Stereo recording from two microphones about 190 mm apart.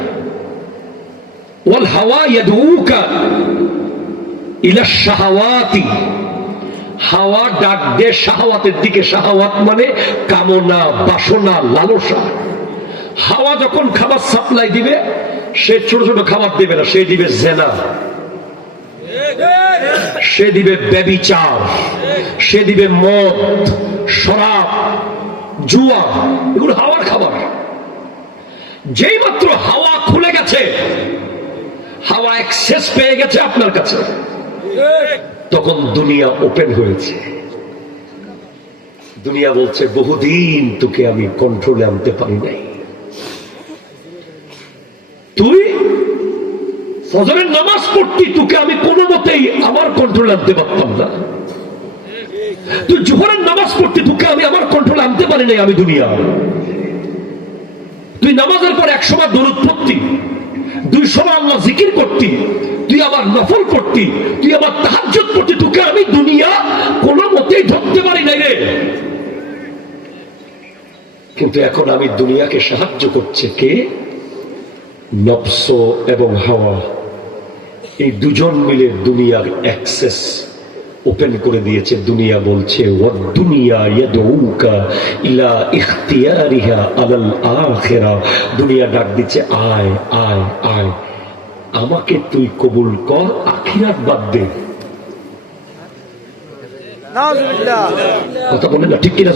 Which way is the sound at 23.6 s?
60° left (ahead or behind).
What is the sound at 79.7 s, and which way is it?
A man's voice, 60° right (ahead or behind).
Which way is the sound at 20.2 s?
60° left (ahead or behind).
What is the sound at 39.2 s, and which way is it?
A man's voice, 60° left (ahead or behind).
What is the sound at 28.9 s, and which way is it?
A man's voice, 60° left (ahead or behind).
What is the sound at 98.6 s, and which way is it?
Speech, 60° left (ahead or behind).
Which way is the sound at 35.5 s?
60° left (ahead or behind).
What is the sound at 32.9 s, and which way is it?
A man's voice, 60° left (ahead or behind).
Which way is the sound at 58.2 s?
60° left (ahead or behind).